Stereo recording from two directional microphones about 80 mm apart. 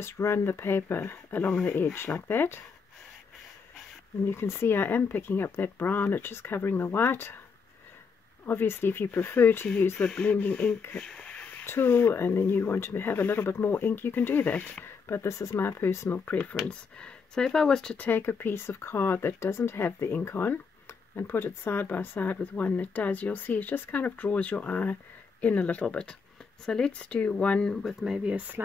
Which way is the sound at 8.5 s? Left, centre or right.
Left.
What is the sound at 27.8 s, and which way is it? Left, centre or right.
Speech, centre.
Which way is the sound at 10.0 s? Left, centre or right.
Centre.